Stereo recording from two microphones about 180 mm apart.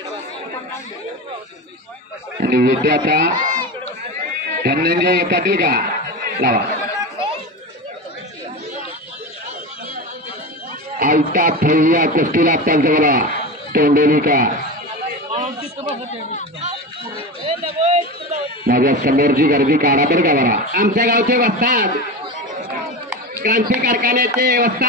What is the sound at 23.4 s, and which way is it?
Speech, 55° right (ahead or behind).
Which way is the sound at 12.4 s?
50° right (ahead or behind).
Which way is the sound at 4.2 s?
55° right (ahead or behind).